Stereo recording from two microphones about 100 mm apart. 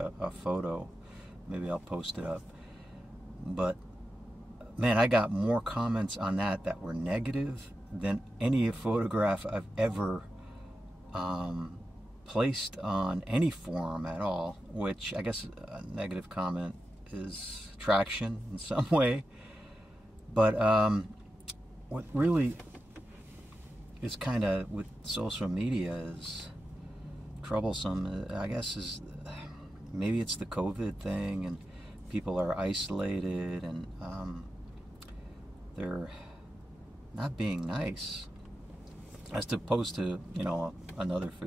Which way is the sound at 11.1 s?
5° right (ahead or behind).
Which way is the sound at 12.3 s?
5° right (ahead or behind).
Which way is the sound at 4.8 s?
5° right (ahead or behind).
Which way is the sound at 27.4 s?
5° right (ahead or behind).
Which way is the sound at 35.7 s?
10° right (ahead or behind).